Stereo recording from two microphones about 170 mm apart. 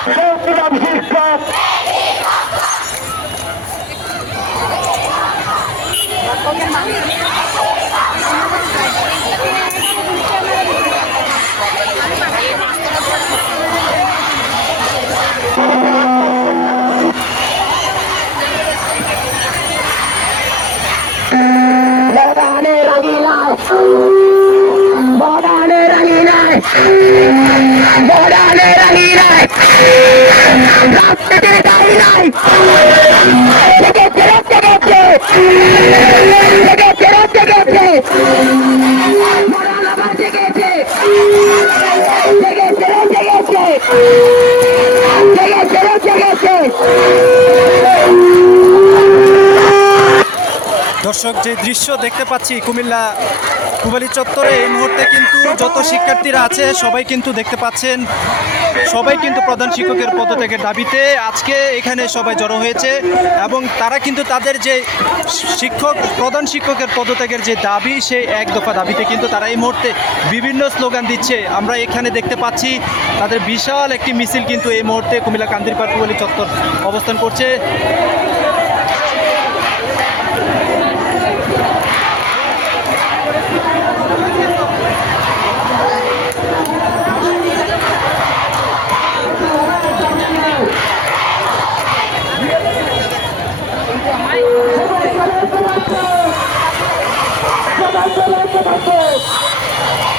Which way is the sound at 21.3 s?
70° right (ahead or behind).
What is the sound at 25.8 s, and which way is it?
Music, 70° right (ahead or behind).